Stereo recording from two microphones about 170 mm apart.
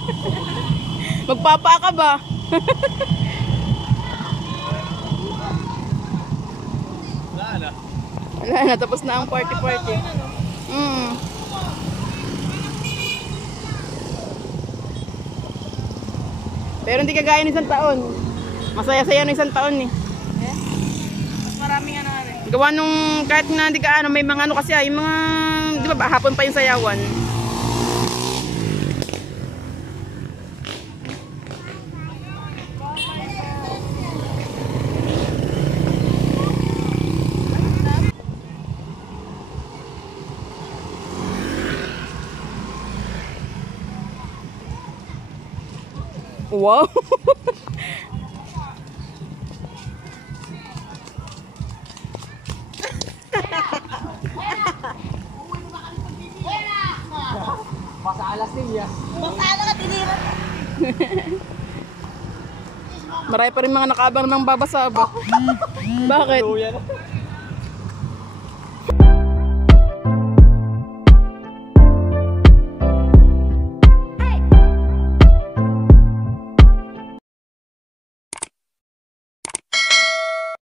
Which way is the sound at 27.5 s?
Centre (ahead or behind).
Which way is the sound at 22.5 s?
Centre (ahead or behind).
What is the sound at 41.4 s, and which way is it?
Vehicle, 90° right.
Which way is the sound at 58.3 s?
20° right (ahead or behind).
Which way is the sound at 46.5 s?
10° right (ahead or behind).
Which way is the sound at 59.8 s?
90° right.